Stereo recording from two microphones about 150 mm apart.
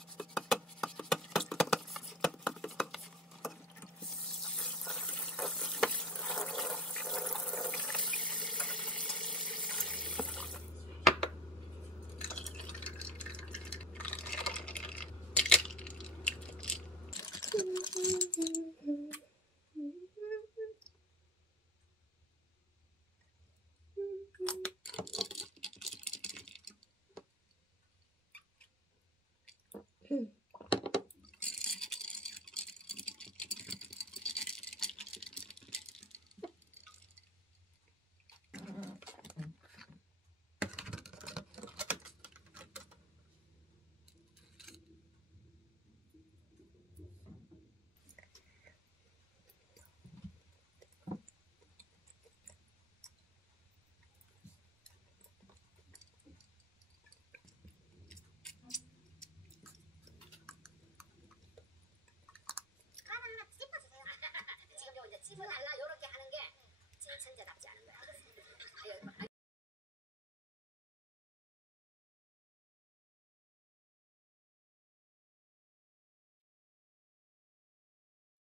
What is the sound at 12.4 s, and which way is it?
Stir, 5° left (ahead or behind).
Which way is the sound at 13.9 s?
10° left (ahead or behind).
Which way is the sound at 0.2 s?
Centre (ahead or behind).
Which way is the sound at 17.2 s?
20° left (ahead or behind).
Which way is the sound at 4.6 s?
5° left (ahead or behind).